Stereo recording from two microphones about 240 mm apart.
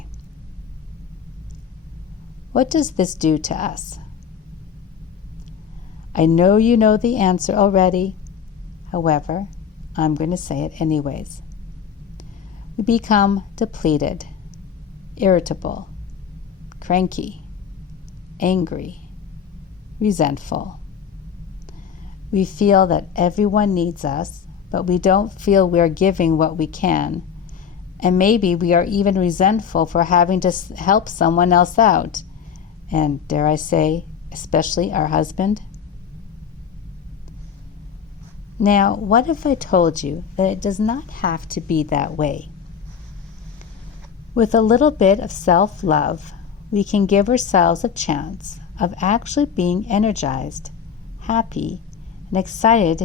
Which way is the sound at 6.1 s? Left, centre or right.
Left.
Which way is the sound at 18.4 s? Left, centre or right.
Left.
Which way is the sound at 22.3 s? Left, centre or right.
Left.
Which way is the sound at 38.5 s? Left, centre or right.
Left.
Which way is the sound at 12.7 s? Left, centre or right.
Left.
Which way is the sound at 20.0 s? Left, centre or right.
Left.